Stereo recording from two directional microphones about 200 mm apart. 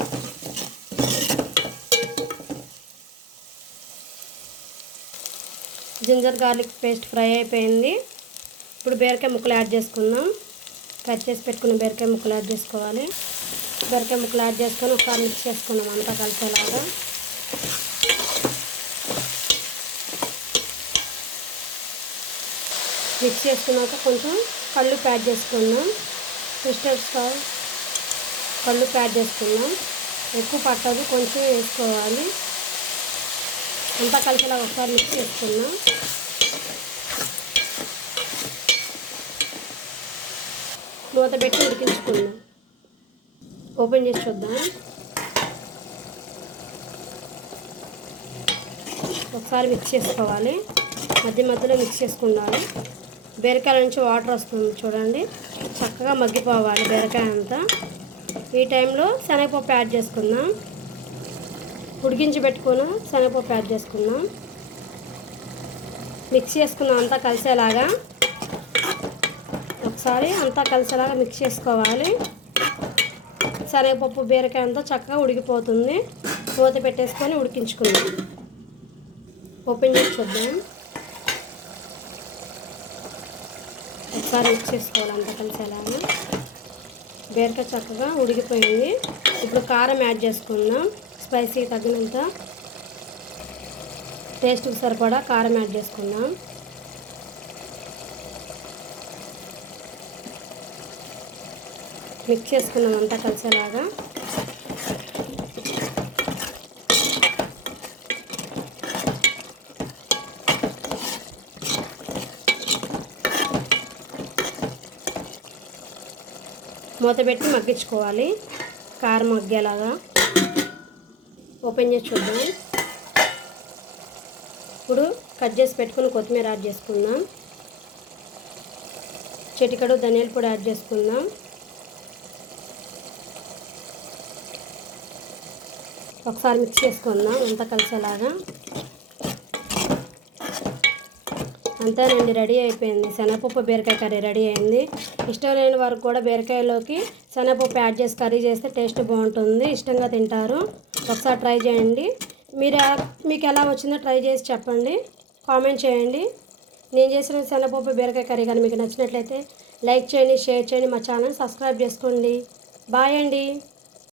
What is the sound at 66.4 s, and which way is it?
Speech, 40° left (ahead or behind).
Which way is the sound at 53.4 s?
40° right (ahead or behind).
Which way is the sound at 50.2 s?
55° right (ahead or behind).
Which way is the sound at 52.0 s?
40° right (ahead or behind).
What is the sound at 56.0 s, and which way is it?
Speech, 45° right (ahead or behind).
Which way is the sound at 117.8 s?
35° right (ahead or behind).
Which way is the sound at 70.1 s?
35° left (ahead or behind).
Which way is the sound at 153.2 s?
30° right (ahead or behind).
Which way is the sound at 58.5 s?
40° right (ahead or behind).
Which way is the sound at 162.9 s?
35° right (ahead or behind).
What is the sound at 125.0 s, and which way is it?
Speech, 35° left (ahead or behind).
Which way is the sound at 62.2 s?
35° left (ahead or behind).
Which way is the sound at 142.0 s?
35° right (ahead or behind).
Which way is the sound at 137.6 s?
35° right (ahead or behind).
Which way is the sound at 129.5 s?
35° left (ahead or behind).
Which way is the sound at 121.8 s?
40° left (ahead or behind).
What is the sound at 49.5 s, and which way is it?
Speech, 40° right (ahead or behind).